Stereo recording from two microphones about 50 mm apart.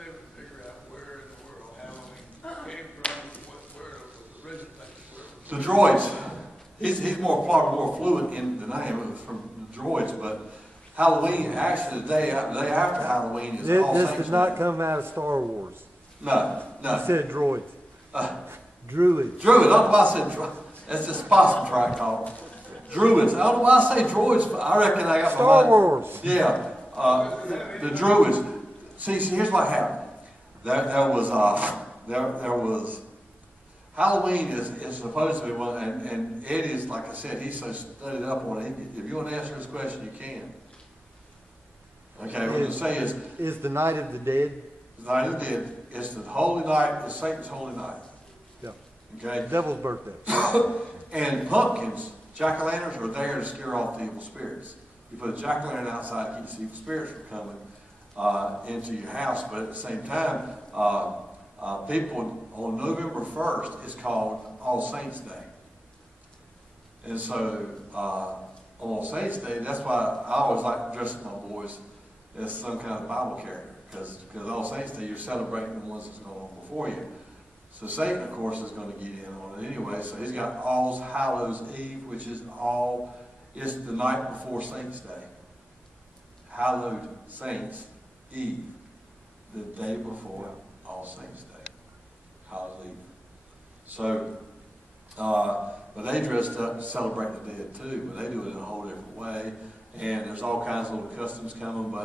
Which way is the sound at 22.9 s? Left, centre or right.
Right.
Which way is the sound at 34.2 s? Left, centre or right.
Right.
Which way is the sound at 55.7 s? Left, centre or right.
Right.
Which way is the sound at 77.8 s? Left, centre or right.
Right.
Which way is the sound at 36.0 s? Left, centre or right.
Right.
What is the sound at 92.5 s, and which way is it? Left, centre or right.
A man's voice, right.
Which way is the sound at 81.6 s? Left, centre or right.
Right.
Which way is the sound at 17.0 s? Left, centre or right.
Right.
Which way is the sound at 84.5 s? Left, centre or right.
Right.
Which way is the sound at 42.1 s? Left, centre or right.
Right.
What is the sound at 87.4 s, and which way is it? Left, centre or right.
A man's voice, centre.